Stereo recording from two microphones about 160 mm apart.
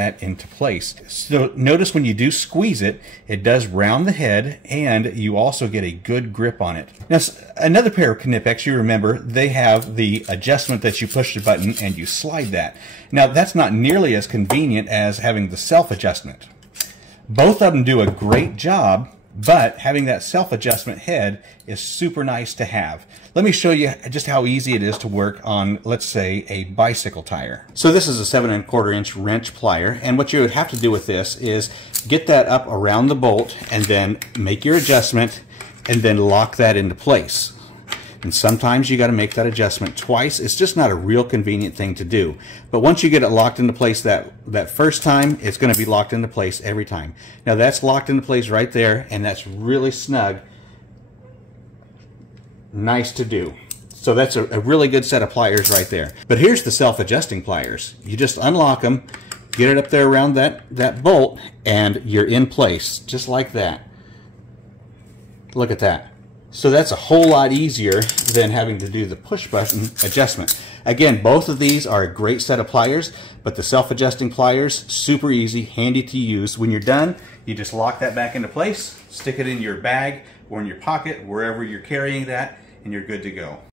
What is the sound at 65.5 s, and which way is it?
Speech, 35° left (ahead or behind).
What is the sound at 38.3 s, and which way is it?
Speech, 45° left (ahead or behind).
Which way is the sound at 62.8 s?
35° left (ahead or behind).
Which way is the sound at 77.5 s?
10° left (ahead or behind).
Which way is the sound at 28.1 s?
30° left (ahead or behind).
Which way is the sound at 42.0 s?
50° left (ahead or behind).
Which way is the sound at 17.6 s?
45° right (ahead or behind).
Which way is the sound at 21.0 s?
50° right (ahead or behind).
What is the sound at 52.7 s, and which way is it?
Speech, 35° left (ahead or behind).